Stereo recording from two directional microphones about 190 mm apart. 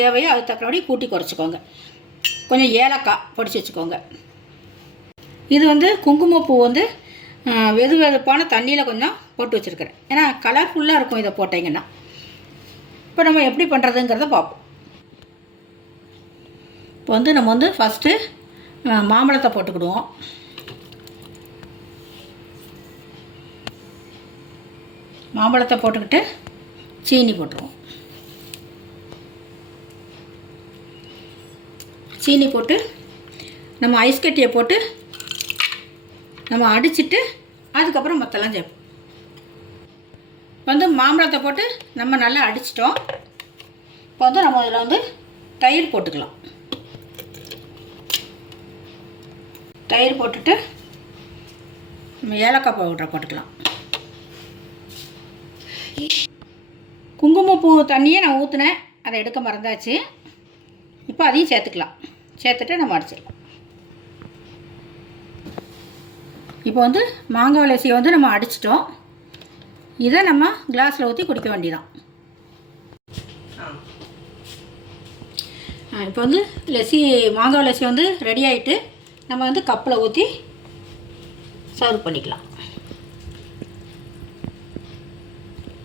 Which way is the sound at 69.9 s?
65° right (ahead or behind).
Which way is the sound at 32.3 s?
60° right (ahead or behind).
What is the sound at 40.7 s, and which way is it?
A woman's voice, 65° right (ahead or behind).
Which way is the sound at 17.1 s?
65° right (ahead or behind).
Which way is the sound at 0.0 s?
60° right (ahead or behind).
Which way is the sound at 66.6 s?
60° right (ahead or behind).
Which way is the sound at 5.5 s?
60° right (ahead or behind).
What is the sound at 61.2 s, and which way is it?
Speech, 45° right (ahead or behind).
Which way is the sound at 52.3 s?
60° right (ahead or behind).